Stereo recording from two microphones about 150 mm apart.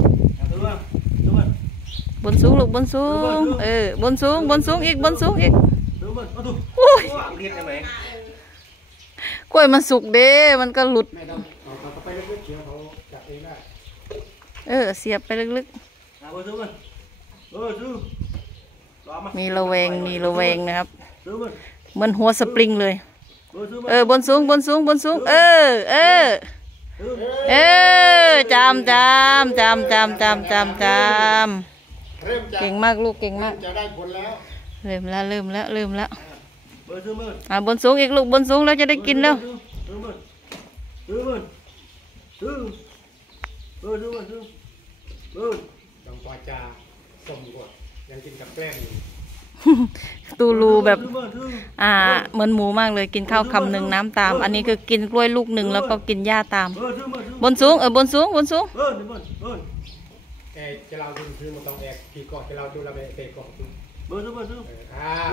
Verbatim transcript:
Bôn xuống Lục, bôn xuống. Ừ, bôn xuống, bôn xuống ít, bôn xuống ít. Ui.กล้วยมันสุกเด้มันก็หลุดเออเสียบไปลึกๆมีระแวงมีระแวงนะครับเหมือนหัวสปริงเลยเออบนสูงบนสูงบนสูงเออเออเออจามจามจามจามจามจามจามเก่งมากลูกเก่งมากเริ่มแล้วเริ่มแล้วเริ่มแล้วอ่าบนสูงอีกลูกบนสูงแล้วจะได้กินแล้วจังปาจาสมกว่ายังกินกับแกล้มตูรูแบบอ่าเหมือนหมูมากเลยกินข้าวคำหนึ่งน้ำตามอันนี้คือกินกล้วยลูกหนึ่งแล้วก็กินหญ้าตามบนสูงเออบนสูงบนสูงแกจะเราดูคือมันต้องแอกกี่เกาะจะเราดูเราไปเตะเกาะบนสูงบนสูงอ่า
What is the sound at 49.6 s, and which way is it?
A man's voice, 30° left (ahead or behind).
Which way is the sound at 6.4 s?
15° left (ahead or behind).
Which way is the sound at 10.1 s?
20° left (ahead or behind).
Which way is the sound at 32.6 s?
25° left (ahead or behind).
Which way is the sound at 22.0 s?
15° left (ahead or behind).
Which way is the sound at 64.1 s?
10° left (ahead or behind).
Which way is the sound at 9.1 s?
15° left (ahead or behind).